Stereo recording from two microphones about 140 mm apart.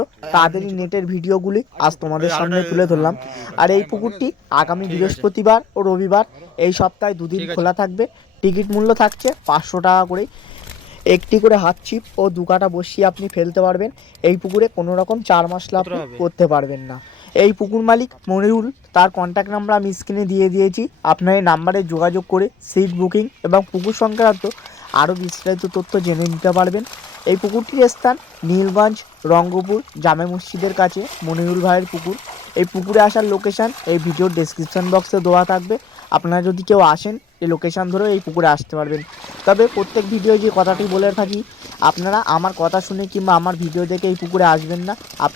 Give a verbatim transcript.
তাদেরই নেটের ভিডিওগুলি আজ তোমাদের সামনে তুলে ধরলাম। আর এই পুকুরটি আগামী বৃহস্পতিবার ও রবিবার এই সপ্তাহে দুদিন খোলা থাকবে। টিকিট মূল্য থাকছে পাঁচশো টাকা করে। একটি করে হাত ছিপ ও দু কাটা বসিয়ে আপনি ফেলতে পারবেন। এই পুকুরে কোনো রকম চার মশলা আপনি করতে পারবেন না। এই পুকুর মালিক মনিরুল, তার কন্ট্যাক্ট নাম্বার আমি স্ক্রিনে দিয়ে দিয়েছি। আপনার এই নাম্বারে যোগাযোগ করে সিট বুকিং এবং পুকুর সংক্রান্ত আরও বিস্তারিত তথ্য জেনে নিতে পারবেন। এই পুকুরটির স্থান নীলগঞ্জ রঙ্গপুর জামে মসজিদের কাছে মনিরুল ভাইয়ের পুকুর। এই পুকুরে আসার লোকেশান এই ভিডিওর ডেসক্রিপশন বক্সে দেওয়া থাকবে। আপনারা যদি কেউ আসেন এই লোকেশান ধরে এই পুকুরে আসতে পারবেন। তবে প্রত্যেক ভিডিও যে কথাটি বলে থাকি, আপনারা আমার কথা শুনে কিংবা আমার ভিডিও দেখে এই পুকুরে আসবেন না।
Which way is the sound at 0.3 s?
30° left (ahead or behind).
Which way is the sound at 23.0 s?
20° left (ahead or behind).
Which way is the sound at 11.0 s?
50° left (ahead or behind).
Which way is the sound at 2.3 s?
5° left (ahead or behind).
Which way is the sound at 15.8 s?
10° left (ahead or behind).